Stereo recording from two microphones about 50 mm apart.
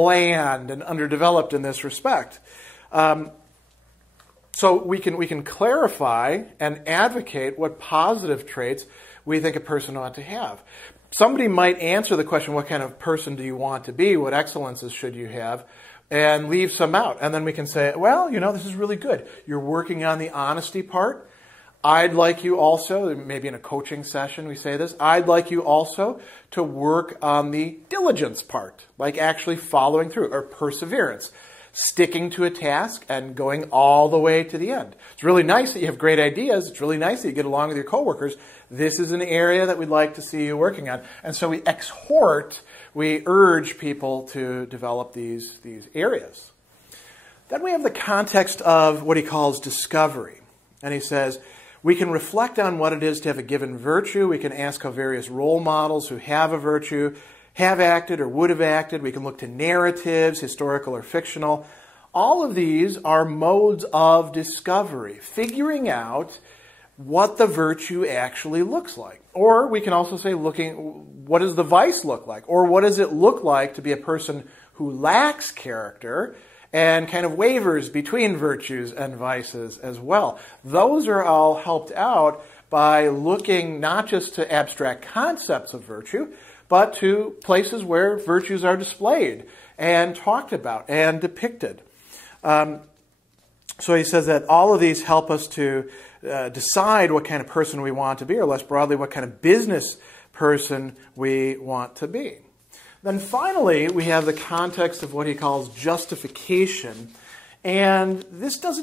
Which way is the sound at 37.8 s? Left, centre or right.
Left.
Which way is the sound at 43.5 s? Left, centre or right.
Left.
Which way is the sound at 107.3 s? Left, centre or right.
Left.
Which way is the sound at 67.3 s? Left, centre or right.
Left.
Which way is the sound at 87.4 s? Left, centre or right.
Left.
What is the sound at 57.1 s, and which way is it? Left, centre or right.
A man's voice, left.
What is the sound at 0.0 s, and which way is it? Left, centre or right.
Speech, left.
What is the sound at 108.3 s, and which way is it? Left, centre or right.
Speech, left.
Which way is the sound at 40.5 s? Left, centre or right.
Left.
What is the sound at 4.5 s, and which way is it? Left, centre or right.
Speech, left.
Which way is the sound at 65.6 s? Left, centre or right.
Left.